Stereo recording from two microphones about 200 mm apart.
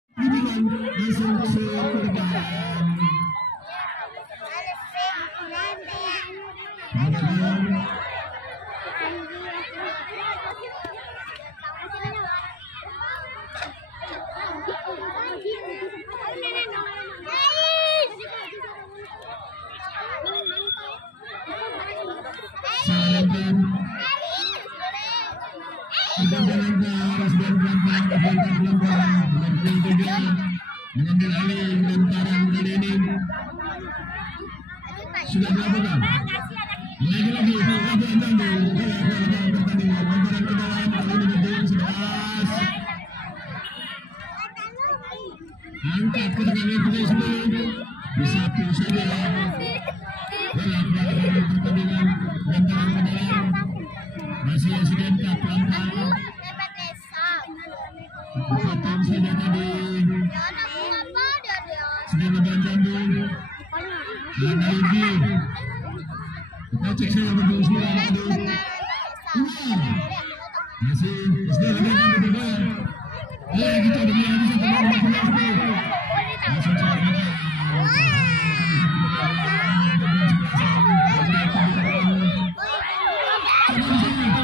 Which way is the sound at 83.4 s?
55° right (ahead or behind).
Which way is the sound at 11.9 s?
55° left (ahead or behind).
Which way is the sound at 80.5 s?
45° left (ahead or behind).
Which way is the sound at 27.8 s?
50° left (ahead or behind).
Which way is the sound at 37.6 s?
50° left (ahead or behind).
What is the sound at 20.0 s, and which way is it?
Hubbub, 55° left (ahead or behind).